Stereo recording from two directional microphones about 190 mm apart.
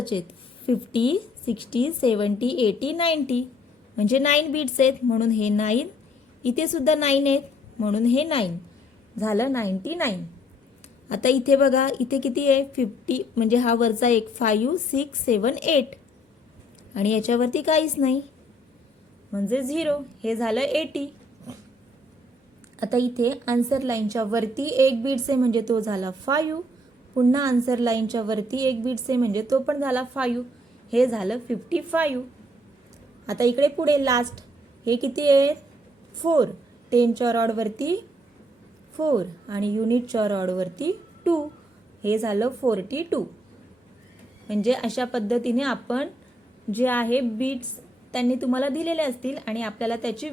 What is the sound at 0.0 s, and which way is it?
A woman's voice, 25° left (ahead or behind).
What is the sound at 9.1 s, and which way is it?
A woman's voice, 15° left (ahead or behind).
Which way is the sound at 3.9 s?
40° left (ahead or behind).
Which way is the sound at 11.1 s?
45° left (ahead or behind).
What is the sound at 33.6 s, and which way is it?
A woman's voice, 20° right (ahead or behind).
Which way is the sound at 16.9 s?
35° left (ahead or behind).